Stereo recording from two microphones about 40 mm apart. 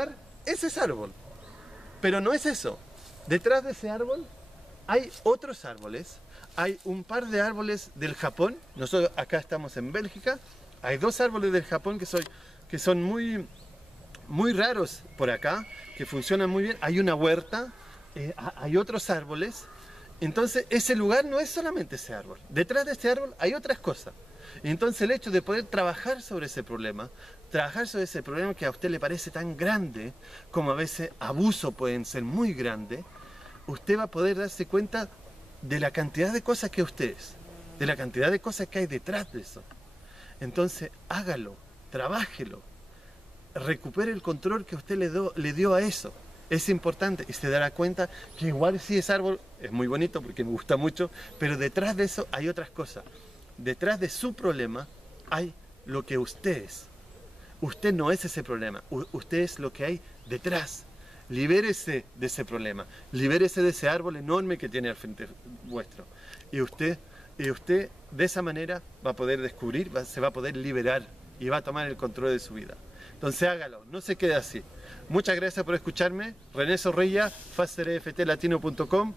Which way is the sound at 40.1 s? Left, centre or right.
Centre.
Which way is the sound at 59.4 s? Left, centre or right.
Centre.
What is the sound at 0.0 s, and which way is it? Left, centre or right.
Speech, centre.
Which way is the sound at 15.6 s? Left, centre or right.
Centre.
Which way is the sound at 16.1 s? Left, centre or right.
Centre.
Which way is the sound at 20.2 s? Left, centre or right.
Centre.